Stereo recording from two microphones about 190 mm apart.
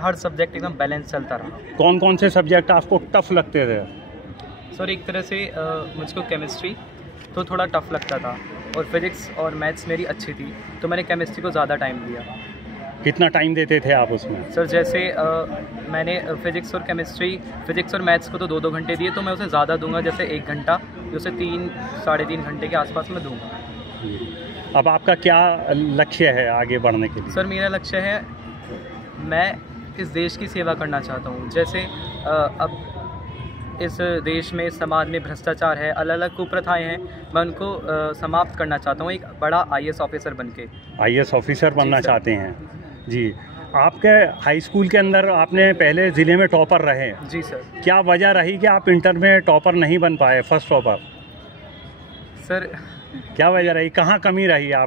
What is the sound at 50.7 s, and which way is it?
A man's voice, 85° right.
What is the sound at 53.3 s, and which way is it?
Speech, 65° right (ahead or behind).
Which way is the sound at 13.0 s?
60° right (ahead or behind).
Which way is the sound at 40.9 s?
65° right (ahead or behind).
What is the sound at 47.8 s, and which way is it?
Speech, 55° right (ahead or behind).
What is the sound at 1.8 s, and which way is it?
Speech, 60° right (ahead or behind).